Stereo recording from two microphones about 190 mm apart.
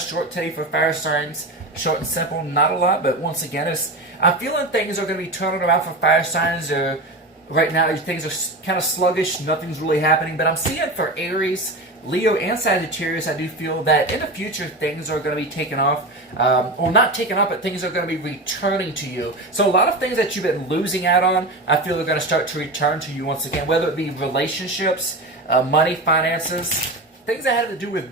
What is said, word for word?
short today for fire signs. Short and simple, not a lot, but once again, it's, I'm feeling things are going to be turning around for fire signs. Uh, right now, things are kind of sluggish. Nothing's really happening, but I'm seeing for Aries, Leo, and Sagittarius, I do feel that in the future, things are going to be taken off. Um, or not taken off, but things are going to be returning to you. So a lot of things that you've been losing out on, I feel are going to start to return to you once again, whether it be relationships, uh, money, finances, things that have to do with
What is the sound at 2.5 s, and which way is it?
Speech, 55° left (ahead or behind).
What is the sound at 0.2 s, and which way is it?
Speech, 60° left (ahead or behind).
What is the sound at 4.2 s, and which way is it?
Speech, 65° left (ahead or behind).